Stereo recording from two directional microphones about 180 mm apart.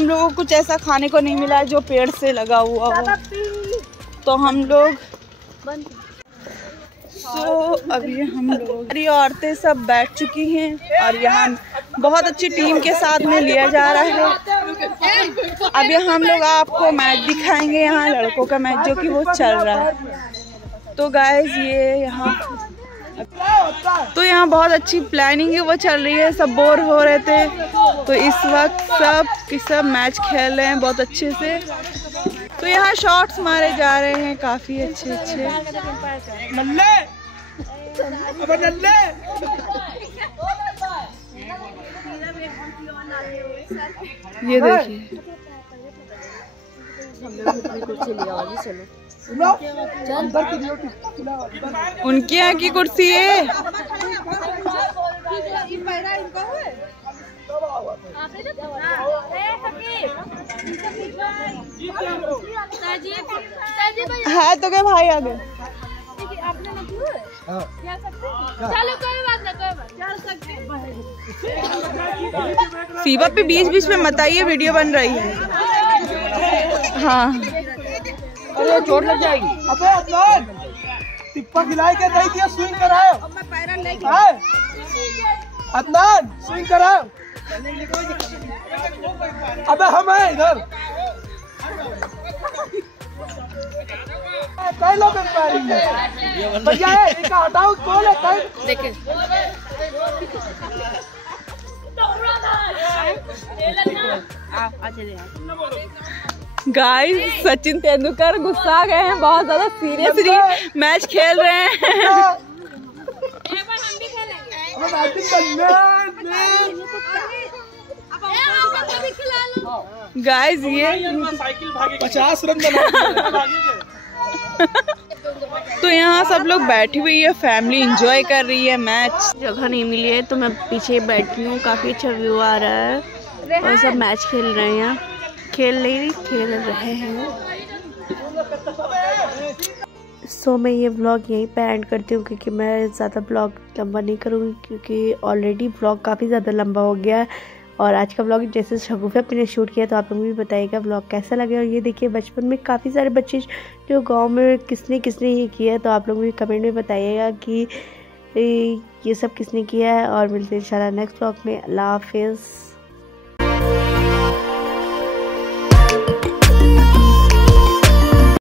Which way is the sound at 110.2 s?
5° right (ahead or behind).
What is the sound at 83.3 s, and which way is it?
Music, 15° left (ahead or behind).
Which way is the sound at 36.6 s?
75° right (ahead or behind).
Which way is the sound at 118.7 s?
45° left (ahead or behind).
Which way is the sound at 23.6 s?
20° right (ahead or behind).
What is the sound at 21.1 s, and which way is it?
Speech, centre (ahead or behind).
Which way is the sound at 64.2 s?
5° left (ahead or behind).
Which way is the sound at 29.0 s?
10° right (ahead or behind).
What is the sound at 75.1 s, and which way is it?
Speech, 45° left (ahead or behind).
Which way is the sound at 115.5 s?
50° right (ahead or behind).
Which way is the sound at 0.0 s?
5° left (ahead or behind).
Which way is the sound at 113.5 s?
35° right (ahead or behind).